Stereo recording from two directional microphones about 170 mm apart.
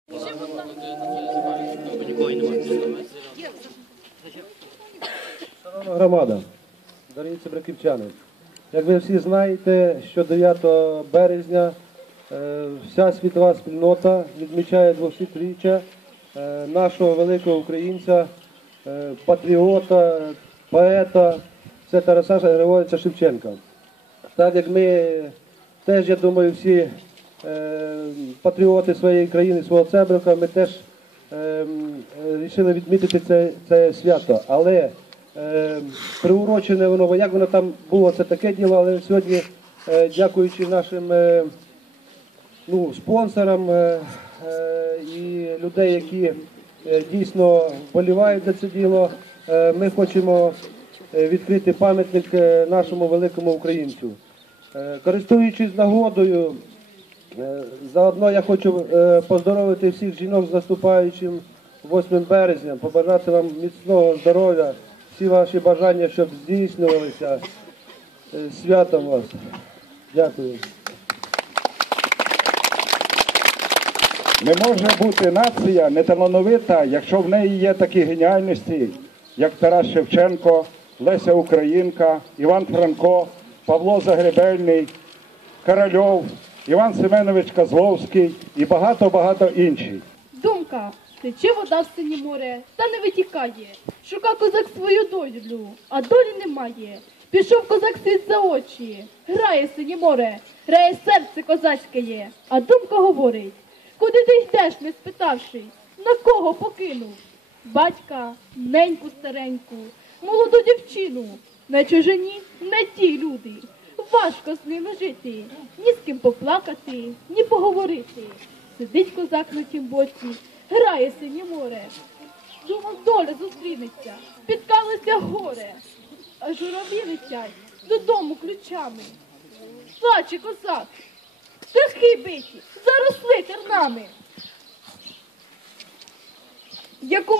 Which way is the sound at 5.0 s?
20° right (ahead or behind).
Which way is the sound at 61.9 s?
20° right (ahead or behind).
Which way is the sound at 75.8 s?
15° right (ahead or behind).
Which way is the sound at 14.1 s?
35° right (ahead or behind).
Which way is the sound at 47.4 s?
15° right (ahead or behind).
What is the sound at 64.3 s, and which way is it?
Speech, 25° right (ahead or behind).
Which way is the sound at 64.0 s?
45° right (ahead or behind).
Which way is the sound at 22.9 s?
15° right (ahead or behind).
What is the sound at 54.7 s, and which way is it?
Speech, 25° right (ahead or behind).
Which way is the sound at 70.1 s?
15° right (ahead or behind).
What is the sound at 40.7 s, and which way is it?
Speech, 20° right (ahead or behind).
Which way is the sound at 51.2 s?
50° right (ahead or behind).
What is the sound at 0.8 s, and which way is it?
Chant, 30° right (ahead or behind).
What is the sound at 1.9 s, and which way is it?
Music, 30° right (ahead or behind).